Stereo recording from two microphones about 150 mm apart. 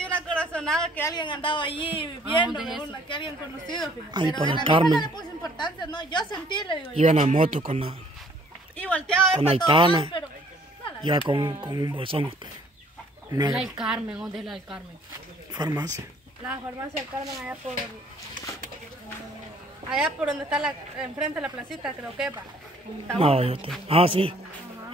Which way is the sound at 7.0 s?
55° right (ahead or behind).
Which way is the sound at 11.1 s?
35° right (ahead or behind).